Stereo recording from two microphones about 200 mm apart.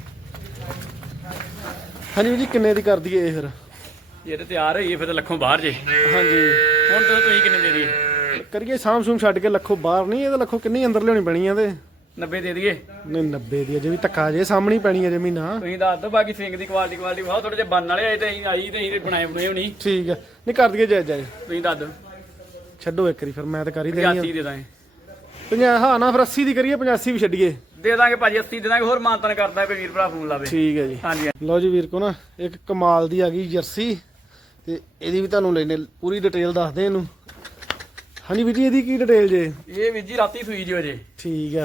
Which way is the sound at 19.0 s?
45° right (ahead or behind).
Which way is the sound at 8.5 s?
Centre (ahead or behind).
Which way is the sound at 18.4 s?
25° right (ahead or behind).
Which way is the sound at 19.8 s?
Centre (ahead or behind).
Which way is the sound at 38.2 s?
Centre (ahead or behind).